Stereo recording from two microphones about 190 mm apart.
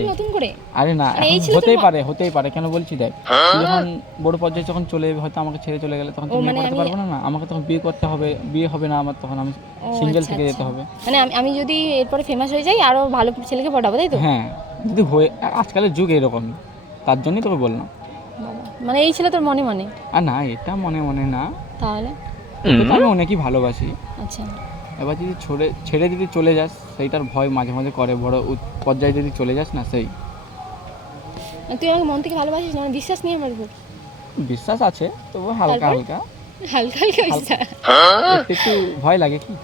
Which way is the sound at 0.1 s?
40° right (ahead or behind).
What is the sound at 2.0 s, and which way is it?
A man's voice, 25° left (ahead or behind).